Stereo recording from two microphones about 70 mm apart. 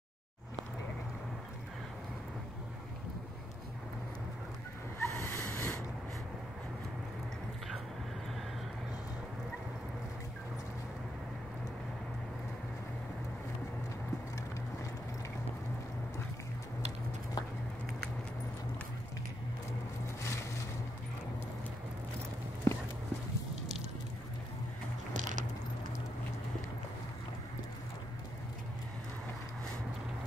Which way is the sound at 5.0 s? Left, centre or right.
Left.